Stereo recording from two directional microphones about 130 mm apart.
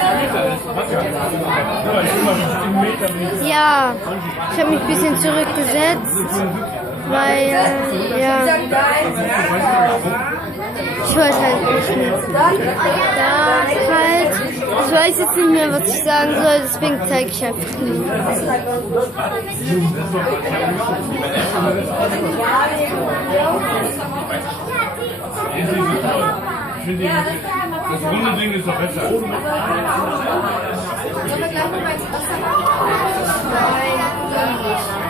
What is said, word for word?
Ja, ich habe mich ein bisschen zurückgesetzt, weil, ja, ich weiß halt nicht mehr. Da halt, ich weiß jetzt nicht mehr, was ich sagen soll, deswegen zeige ich einfach nicht. Ich finde, das runde Ding ist doch besser. Nein,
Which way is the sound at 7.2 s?
Centre (ahead or behind).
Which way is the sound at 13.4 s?
15° right (ahead or behind).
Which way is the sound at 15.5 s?
Centre (ahead or behind).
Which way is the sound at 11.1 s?
20° left (ahead or behind).